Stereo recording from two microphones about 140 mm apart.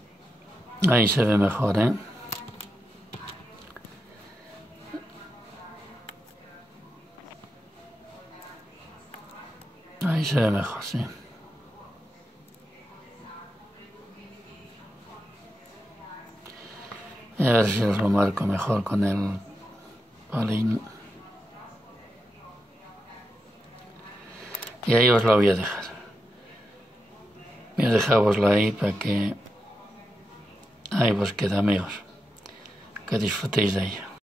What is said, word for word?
Aí você vê mejor, ¿eh? Ahí se ve mejor, sí. A ver si os lo marco mejor con el palín. Y ahí os la voy a dejar. Voy a dejarosla ahí para que ahí vos queda, amigos, que disfrutéis de ella.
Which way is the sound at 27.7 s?
5° right (ahead or behind).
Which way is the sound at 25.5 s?
Centre (ahead or behind).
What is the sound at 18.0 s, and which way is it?
Speech, 15° right (ahead or behind).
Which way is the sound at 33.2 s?
5° right (ahead or behind).